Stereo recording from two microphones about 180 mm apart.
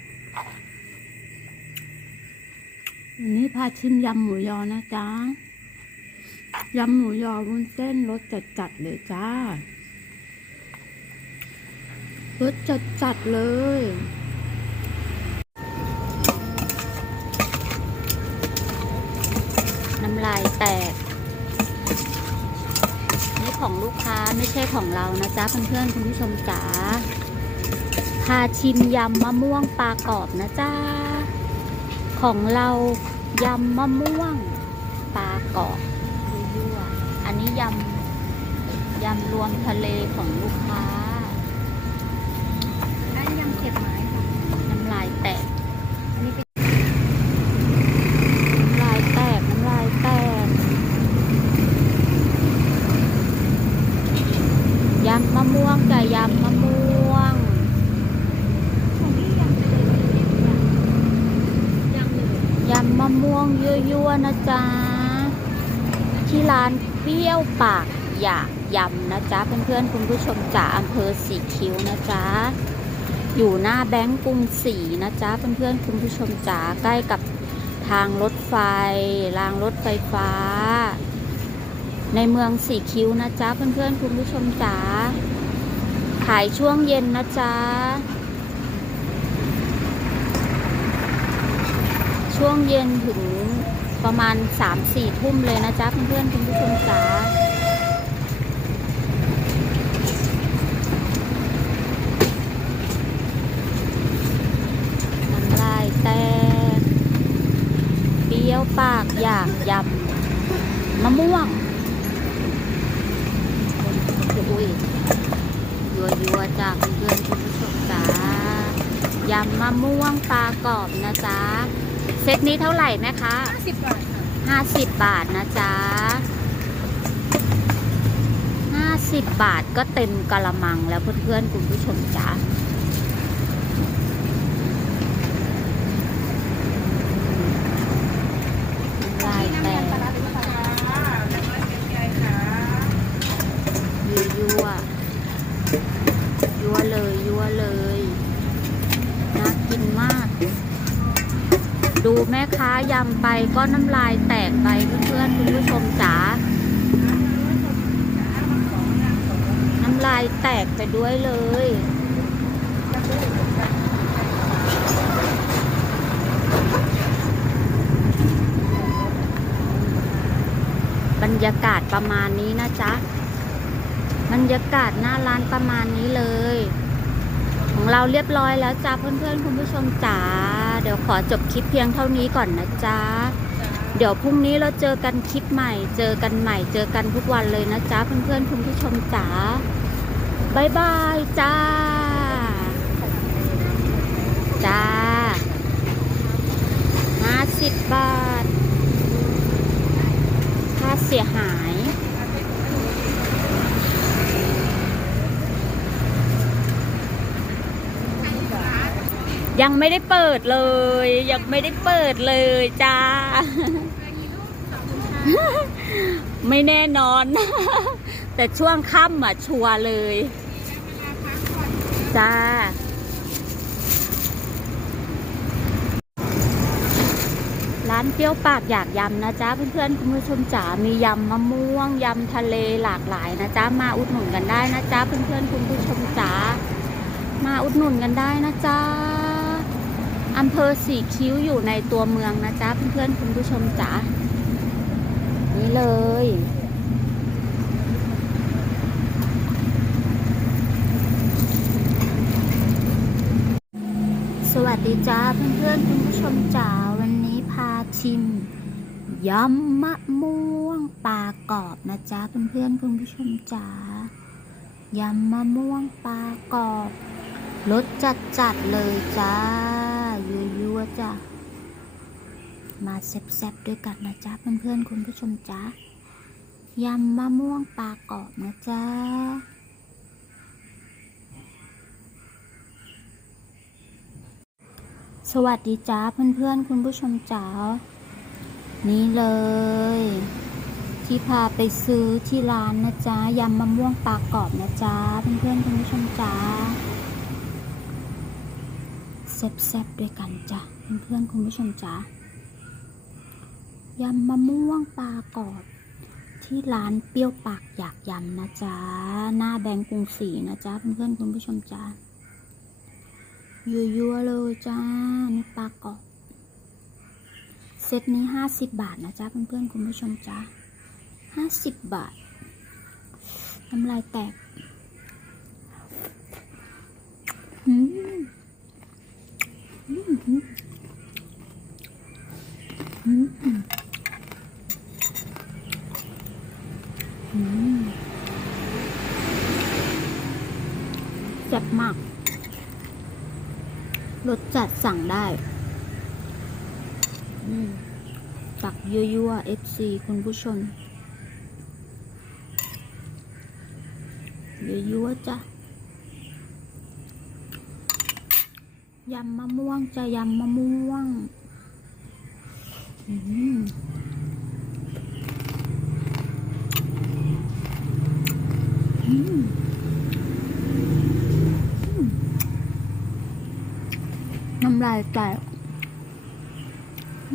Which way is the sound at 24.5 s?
Centre (ahead or behind).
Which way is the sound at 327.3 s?
5° left (ahead or behind).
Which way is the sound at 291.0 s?
15° left (ahead or behind).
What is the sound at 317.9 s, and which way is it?
Speech, 10° left (ahead or behind).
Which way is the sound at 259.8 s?
15° left (ahead or behind).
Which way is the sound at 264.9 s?
15° left (ahead or behind).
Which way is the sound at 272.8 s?
15° left (ahead or behind).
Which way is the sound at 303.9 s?
15° left (ahead or behind).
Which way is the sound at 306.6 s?
15° left (ahead or behind).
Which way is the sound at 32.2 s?
Centre (ahead or behind).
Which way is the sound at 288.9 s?
20° left (ahead or behind).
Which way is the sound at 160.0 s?
5° left (ahead or behind).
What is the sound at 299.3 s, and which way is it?
A woman's voice, 15° left (ahead or behind).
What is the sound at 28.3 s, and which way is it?
Speech, 5° right (ahead or behind).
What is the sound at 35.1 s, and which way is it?
Speech, 10° right (ahead or behind).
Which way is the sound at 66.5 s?
5° right (ahead or behind).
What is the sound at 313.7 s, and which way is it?
Speech, 15° left (ahead or behind).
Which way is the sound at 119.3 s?
Centre (ahead or behind).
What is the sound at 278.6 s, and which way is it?
A woman's voice, 15° left (ahead or behind).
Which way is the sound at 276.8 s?
5° left (ahead or behind).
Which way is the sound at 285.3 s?
10° left (ahead or behind).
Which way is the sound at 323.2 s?
15° left (ahead or behind).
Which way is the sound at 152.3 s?
5° left (ahead or behind).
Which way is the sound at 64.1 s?
5° right (ahead or behind).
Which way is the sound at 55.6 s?
5° right (ahead or behind).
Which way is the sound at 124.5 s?
Centre (ahead or behind).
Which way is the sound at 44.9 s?
Centre (ahead or behind).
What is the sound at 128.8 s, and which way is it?
Speech, centre (ahead or behind).